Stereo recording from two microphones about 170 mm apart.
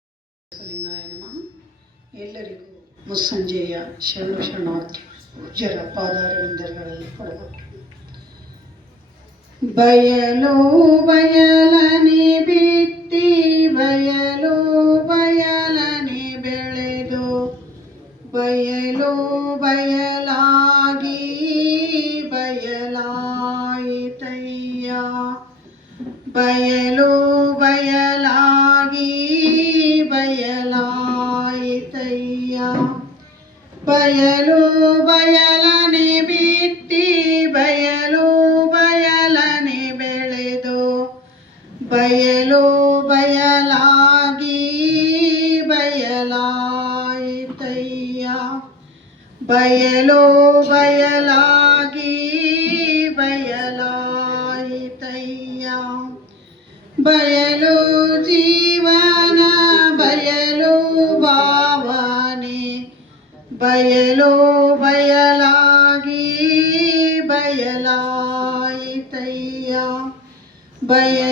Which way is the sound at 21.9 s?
65° right (ahead or behind).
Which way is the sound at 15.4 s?
60° right (ahead or behind).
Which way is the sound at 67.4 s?
90° right.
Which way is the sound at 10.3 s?
25° right (ahead or behind).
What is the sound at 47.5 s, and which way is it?
Female singing, 65° right (ahead or behind).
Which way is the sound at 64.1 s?
65° right (ahead or behind).